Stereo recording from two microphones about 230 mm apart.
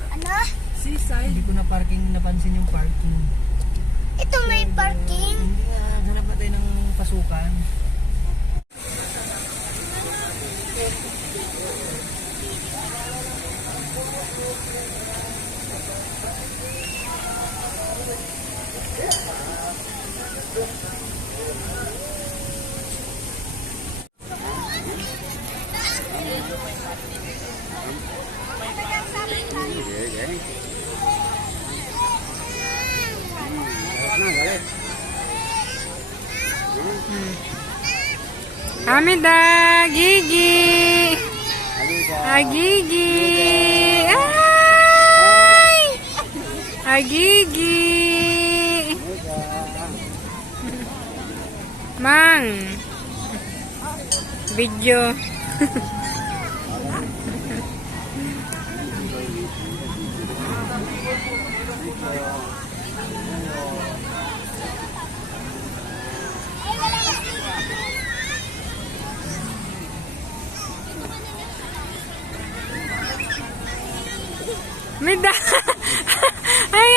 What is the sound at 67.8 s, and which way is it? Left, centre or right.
Hubbub, left.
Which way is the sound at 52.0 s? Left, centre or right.
Centre.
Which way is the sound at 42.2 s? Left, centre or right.
Centre.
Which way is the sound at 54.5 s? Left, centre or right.
Centre.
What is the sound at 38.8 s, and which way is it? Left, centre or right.
Music, centre.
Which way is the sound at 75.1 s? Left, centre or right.
Centre.